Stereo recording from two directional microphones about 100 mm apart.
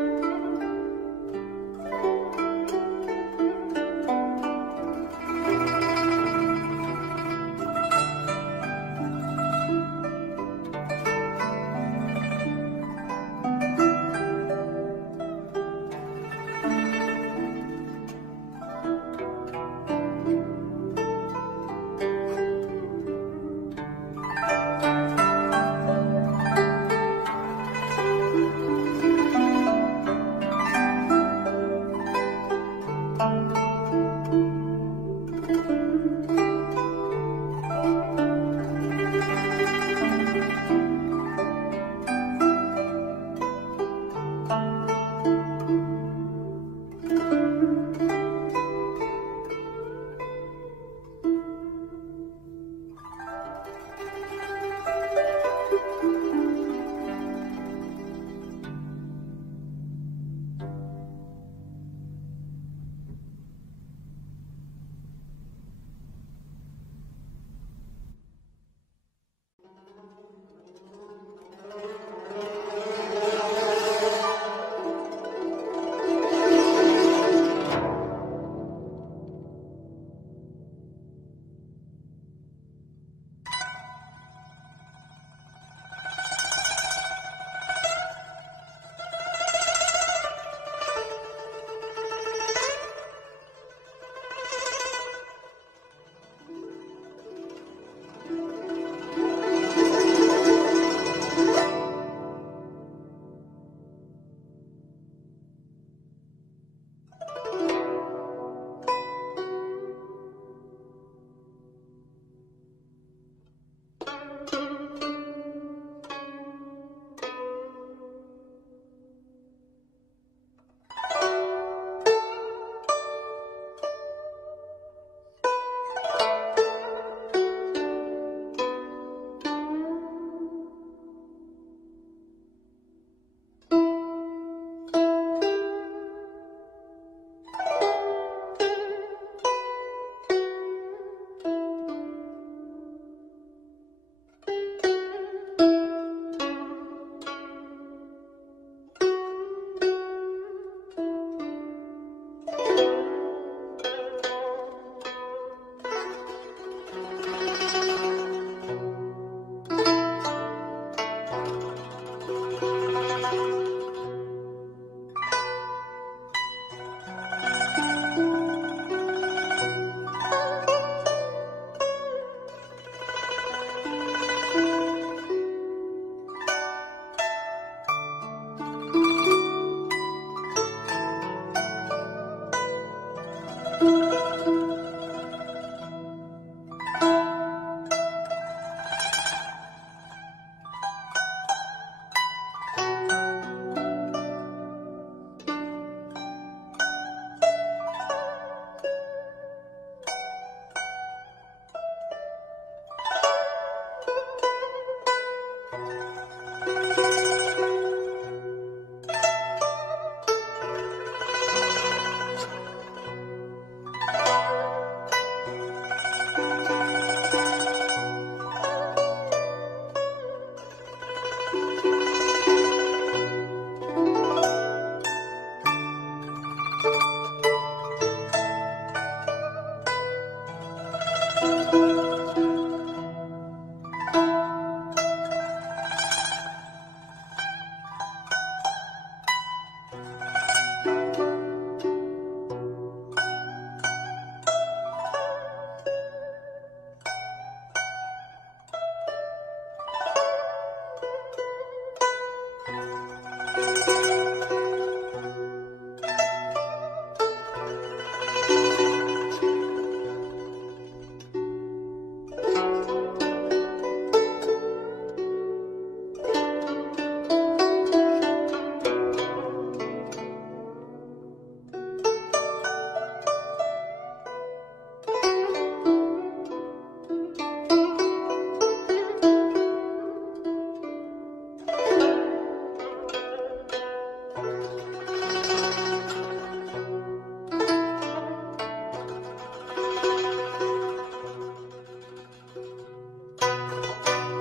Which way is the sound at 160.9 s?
Centre (ahead or behind).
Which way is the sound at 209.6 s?
30° right (ahead or behind).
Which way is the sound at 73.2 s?
30° right (ahead or behind).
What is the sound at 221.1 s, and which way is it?
Music, 25° right (ahead or behind).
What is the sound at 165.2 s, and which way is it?
Zither, 30° right (ahead or behind).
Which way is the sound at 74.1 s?
30° right (ahead or behind).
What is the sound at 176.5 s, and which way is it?
Zither, 25° right (ahead or behind).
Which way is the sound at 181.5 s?
25° right (ahead or behind).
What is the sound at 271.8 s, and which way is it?
Music, 25° right (ahead or behind).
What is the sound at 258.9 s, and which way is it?
Music, 25° right (ahead or behind).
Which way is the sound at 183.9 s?
25° right (ahead or behind).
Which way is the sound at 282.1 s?
30° right (ahead or behind).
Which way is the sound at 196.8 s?
25° right (ahead or behind).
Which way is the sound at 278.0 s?
30° right (ahead or behind).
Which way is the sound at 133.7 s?
10° right (ahead or behind).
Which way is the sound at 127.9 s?
15° right (ahead or behind).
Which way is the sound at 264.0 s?
30° right (ahead or behind).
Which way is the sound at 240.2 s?
25° right (ahead or behind).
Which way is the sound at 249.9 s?
25° right (ahead or behind).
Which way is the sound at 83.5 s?
30° right (ahead or behind).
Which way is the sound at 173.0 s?
25° right (ahead or behind).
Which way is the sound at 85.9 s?
25° right (ahead or behind).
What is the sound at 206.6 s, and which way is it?
Music, 25° right (ahead or behind).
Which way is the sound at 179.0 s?
25° right (ahead or behind).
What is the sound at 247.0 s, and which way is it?
Music, 25° right (ahead or behind).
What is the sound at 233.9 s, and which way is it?
Zither, 25° right (ahead or behind).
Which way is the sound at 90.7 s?
25° right (ahead or behind).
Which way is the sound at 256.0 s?
30° right (ahead or behind).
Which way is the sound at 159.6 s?
15° right (ahead or behind).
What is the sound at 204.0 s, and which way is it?
Music, 25° right (ahead or behind).